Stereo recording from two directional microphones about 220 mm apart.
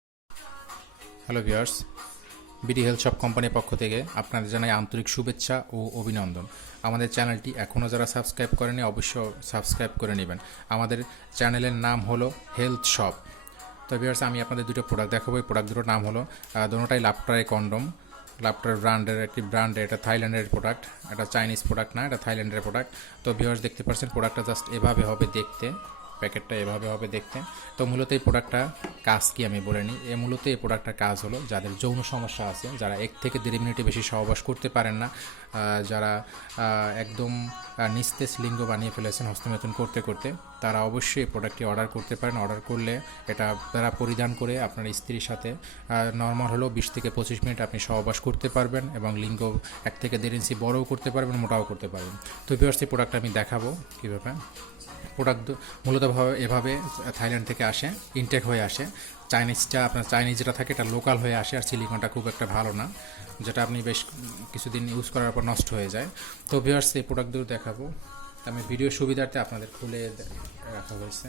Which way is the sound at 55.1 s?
50° right (ahead or behind).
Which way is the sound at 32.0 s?
30° right (ahead or behind).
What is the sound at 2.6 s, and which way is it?
Speech, 40° right (ahead or behind).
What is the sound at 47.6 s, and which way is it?
Speech, 45° right (ahead or behind).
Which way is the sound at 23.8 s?
45° right (ahead or behind).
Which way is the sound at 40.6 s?
45° right (ahead or behind).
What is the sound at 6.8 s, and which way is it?
Speech, 45° right (ahead or behind).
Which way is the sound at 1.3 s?
45° right (ahead or behind).